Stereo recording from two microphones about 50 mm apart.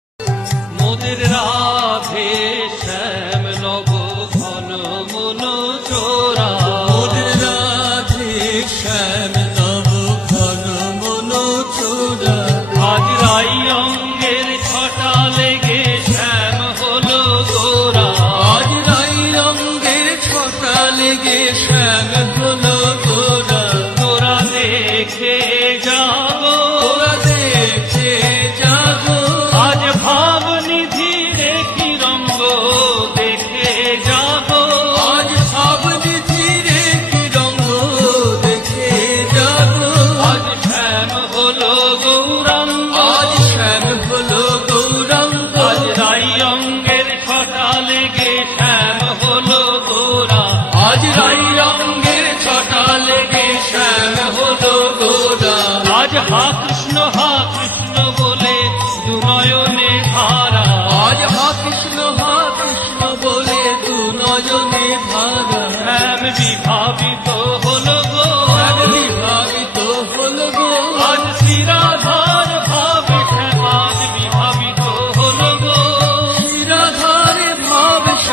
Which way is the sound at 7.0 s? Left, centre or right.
Centre.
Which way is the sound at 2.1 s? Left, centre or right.
Right.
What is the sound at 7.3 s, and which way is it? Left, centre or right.
Music, right.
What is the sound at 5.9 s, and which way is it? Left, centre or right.
Music, right.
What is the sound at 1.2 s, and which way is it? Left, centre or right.
Music, centre.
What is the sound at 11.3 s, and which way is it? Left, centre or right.
Music, right.